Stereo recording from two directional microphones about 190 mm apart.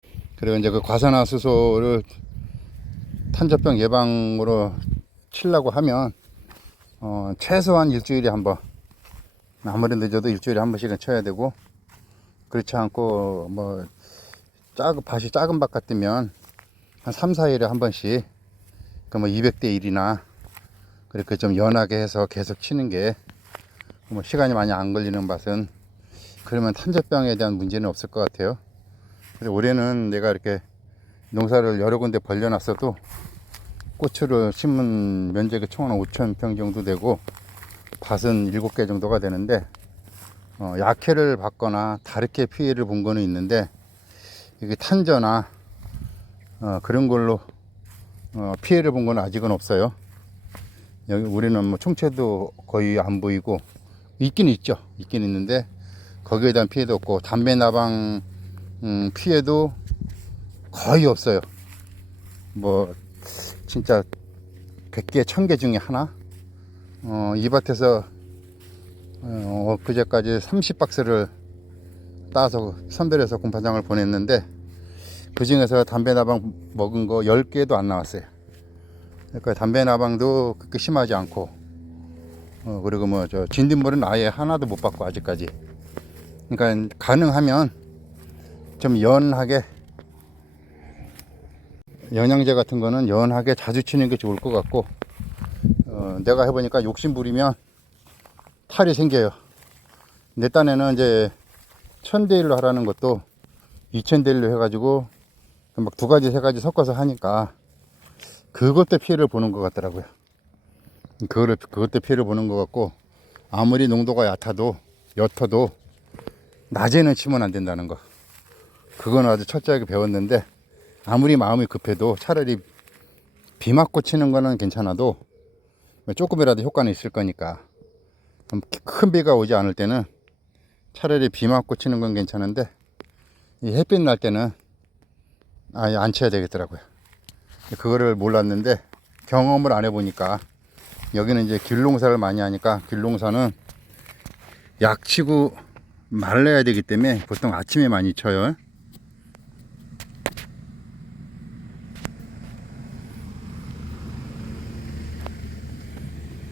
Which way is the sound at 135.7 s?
5° right (ahead or behind).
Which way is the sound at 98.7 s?
5° left (ahead or behind).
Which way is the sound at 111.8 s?
10° left (ahead or behind).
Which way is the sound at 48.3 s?
15° left (ahead or behind).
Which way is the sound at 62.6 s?
5° left (ahead or behind).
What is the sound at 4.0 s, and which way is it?
Speech, 15° left (ahead or behind).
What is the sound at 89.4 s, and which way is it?
Speech, 10° left (ahead or behind).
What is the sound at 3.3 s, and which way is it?
Speech, 5° right (ahead or behind).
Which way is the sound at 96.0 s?
5° left (ahead or behind).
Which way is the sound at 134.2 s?
Centre (ahead or behind).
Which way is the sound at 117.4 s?
30° left (ahead or behind).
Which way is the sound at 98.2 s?
15° right (ahead or behind).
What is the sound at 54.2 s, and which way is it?
Speech, 5° left (ahead or behind).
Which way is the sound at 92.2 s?
15° left (ahead or behind).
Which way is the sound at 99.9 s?
5° left (ahead or behind).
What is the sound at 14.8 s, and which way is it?
Speech, 10° right (ahead or behind).